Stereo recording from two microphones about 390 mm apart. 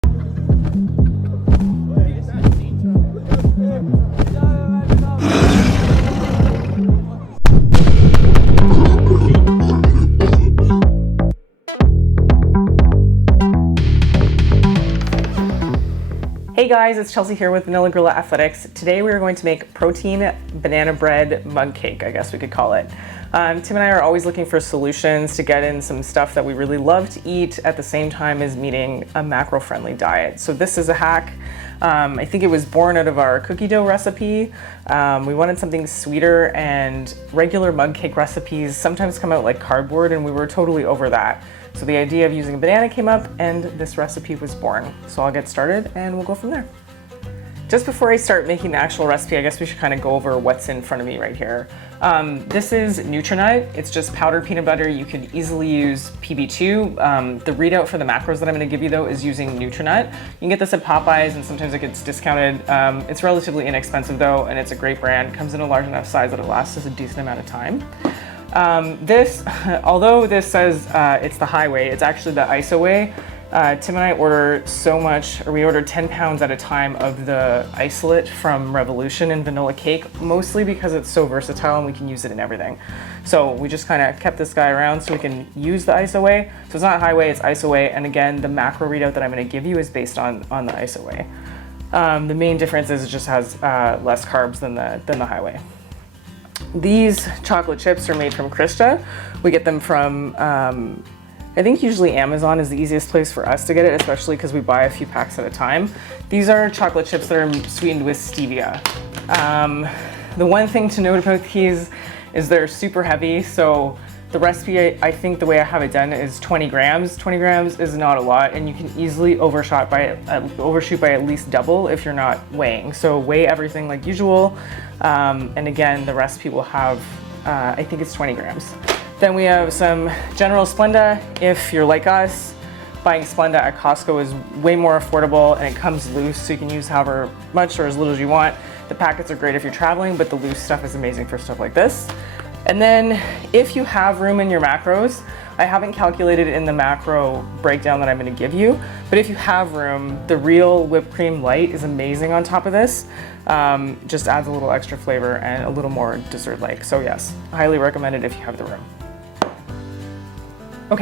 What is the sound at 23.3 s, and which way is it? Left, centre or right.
Speech, centre.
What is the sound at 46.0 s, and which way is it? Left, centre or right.
Speech, centre.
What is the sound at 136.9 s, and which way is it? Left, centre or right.
Speech, centre.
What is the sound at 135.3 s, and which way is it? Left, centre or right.
Speech, centre.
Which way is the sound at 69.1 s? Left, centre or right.
Centre.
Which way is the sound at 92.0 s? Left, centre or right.
Centre.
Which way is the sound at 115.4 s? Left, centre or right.
Centre.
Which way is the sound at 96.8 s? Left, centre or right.
Centre.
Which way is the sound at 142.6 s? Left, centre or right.
Centre.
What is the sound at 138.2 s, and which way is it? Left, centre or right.
Speech, centre.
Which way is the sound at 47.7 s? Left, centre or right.
Centre.